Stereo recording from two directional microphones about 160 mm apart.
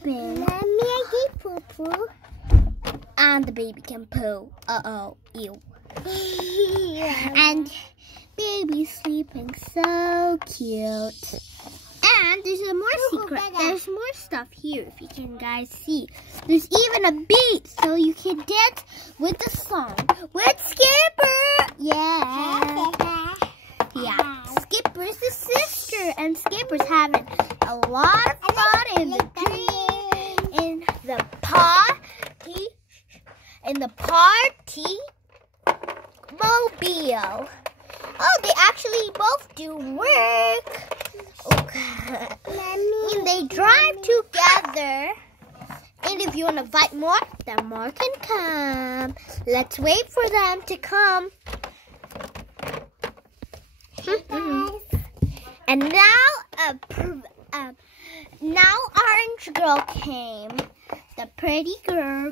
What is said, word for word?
Let me get poo poo. And the baby can poo. Uh oh, ew. Yeah. And baby's sleeping so cute. And there's a more secret. There's more stuff here if you can guys see. There's even a beat so you can dance with the song with Skipper. Yeah. Yeah. Skipper's the sister and Skipper's having a lot of fun in the tree, in the party, in the party mobile. Oh, they actually both do work. Okay. And they drive together. And if you want to invite more, then more can come. Let's wait for them to come. Mm-hmm. And now, uh, uh, now Orange Girl came. The pretty girl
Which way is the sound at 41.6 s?
15° right (ahead or behind).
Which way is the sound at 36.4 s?
15° right (ahead or behind).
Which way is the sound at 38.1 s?
15° right (ahead or behind).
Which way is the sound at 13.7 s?
5° right (ahead or behind).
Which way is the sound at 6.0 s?
30° left (ahead or behind).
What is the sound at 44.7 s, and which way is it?
A child's voice, 15° right (ahead or behind).